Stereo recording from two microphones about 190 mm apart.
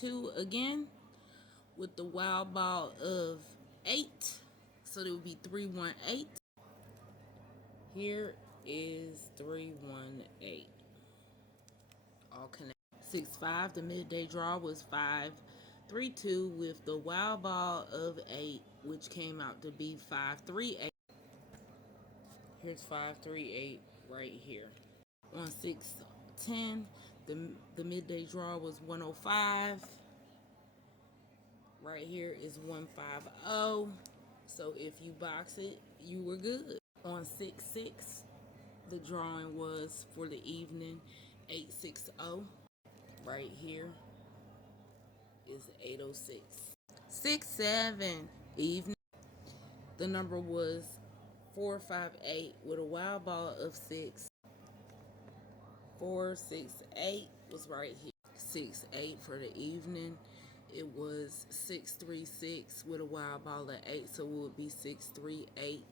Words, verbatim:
two again with the wild ball of eight. So it would be three one eight. Here is three one eight. All connected. six five. The midday draw was five three two with the wild ball of eight, which came out to be five three eight. Here's five three eight right here. On six ten, the, the midday draw was one oh five. Right here is one fifty. So if you box it, you were good. On six six, the drawing was for the evening eight sixty. Right here is eight oh six. six seven, evening. The number was four five eight with a wild ball of six. four six eight was right here. six eight for the evening. It was six three six with a wild ball of eight, so it would be six three eight.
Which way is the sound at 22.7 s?
25° left (ahead or behind).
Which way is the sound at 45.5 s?
25° left (ahead or behind).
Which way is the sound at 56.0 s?
25° left (ahead or behind).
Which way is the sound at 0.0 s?
25° left (ahead or behind).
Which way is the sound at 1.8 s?
25° left (ahead or behind).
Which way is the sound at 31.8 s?
25° left (ahead or behind).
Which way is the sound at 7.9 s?
25° left (ahead or behind).